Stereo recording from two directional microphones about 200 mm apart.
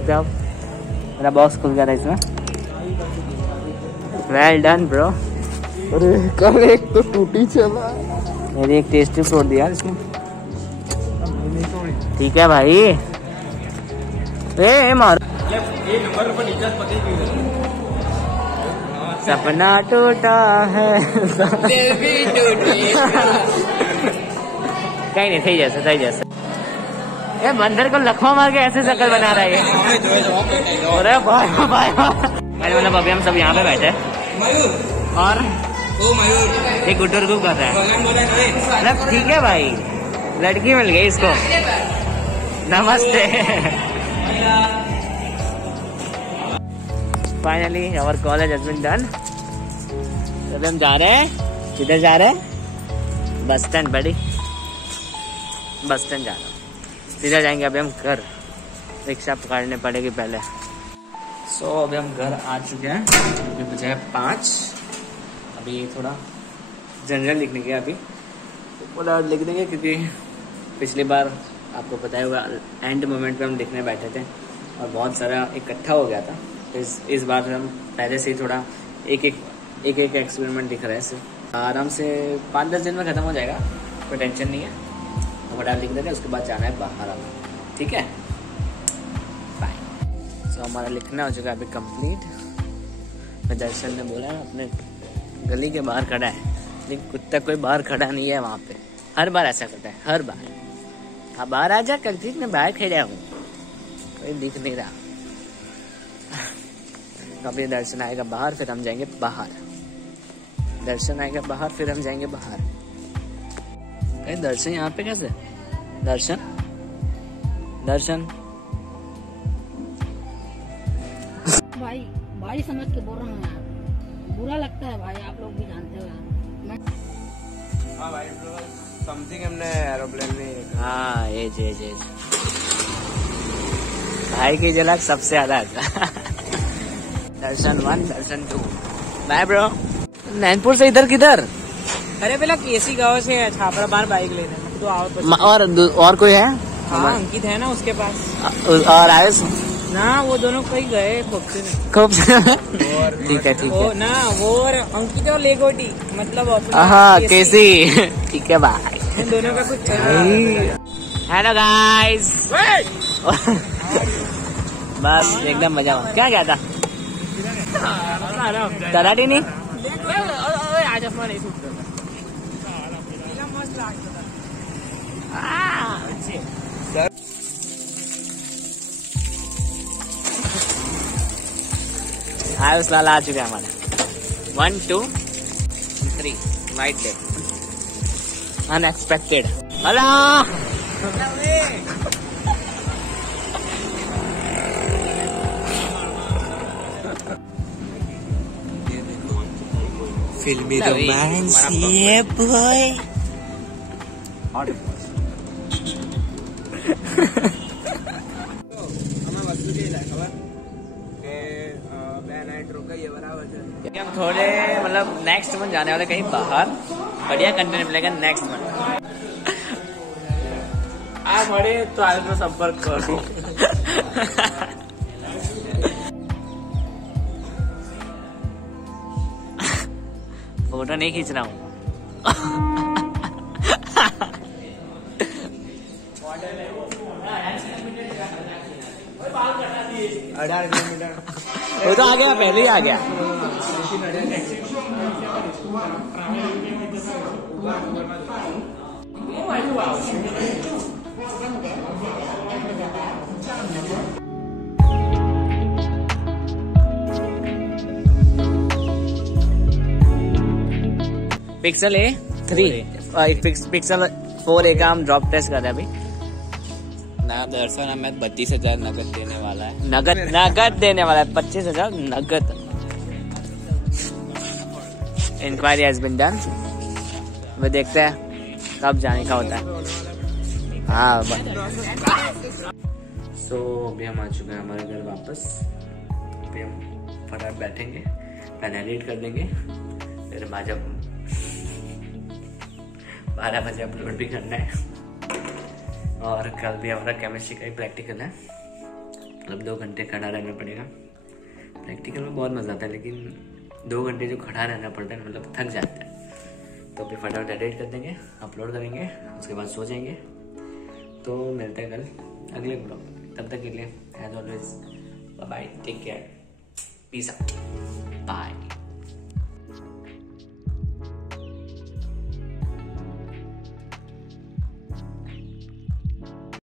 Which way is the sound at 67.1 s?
10° right (ahead or behind).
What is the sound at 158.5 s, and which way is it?
Speech, 20° right (ahead or behind).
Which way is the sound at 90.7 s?
10° right (ahead or behind).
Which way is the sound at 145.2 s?
25° right (ahead or behind).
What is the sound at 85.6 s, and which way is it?
Speech, 10° right (ahead or behind).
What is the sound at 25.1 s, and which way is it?
Speech, 5° right (ahead or behind).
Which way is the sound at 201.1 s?
35° right (ahead or behind).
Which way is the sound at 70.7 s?
10° right (ahead or behind).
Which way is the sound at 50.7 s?
30° right (ahead or behind).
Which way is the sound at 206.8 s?
10° left (ahead or behind).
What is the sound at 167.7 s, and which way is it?
Speech, 5° right (ahead or behind).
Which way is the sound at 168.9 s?
15° right (ahead or behind).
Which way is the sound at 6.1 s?
25° left (ahead or behind).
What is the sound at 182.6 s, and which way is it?
Speech, 15° right (ahead or behind).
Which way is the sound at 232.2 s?
Centre (ahead or behind).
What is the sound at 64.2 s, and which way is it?
Speech, 20° right (ahead or behind).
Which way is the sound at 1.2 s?
Centre (ahead or behind).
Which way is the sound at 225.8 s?
5° right (ahead or behind).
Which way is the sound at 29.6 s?
50° right (ahead or behind).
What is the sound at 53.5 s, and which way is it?
Speech, 40° right (ahead or behind).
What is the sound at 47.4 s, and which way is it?
Speech, 5° right (ahead or behind).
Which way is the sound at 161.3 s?
5° left (ahead or behind).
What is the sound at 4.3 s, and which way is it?
Speech, centre (ahead or behind).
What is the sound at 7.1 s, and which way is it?
Speech, centre (ahead or behind).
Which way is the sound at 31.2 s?
15° right (ahead or behind).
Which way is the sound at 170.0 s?
Centre (ahead or behind).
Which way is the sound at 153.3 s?
15° right (ahead or behind).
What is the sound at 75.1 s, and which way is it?
Speech, 10° right (ahead or behind).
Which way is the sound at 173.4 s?
45° right (ahead or behind).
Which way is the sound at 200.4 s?
45° right (ahead or behind).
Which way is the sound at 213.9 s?
10° right (ahead or behind).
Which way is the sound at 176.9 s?
40° left (ahead or behind).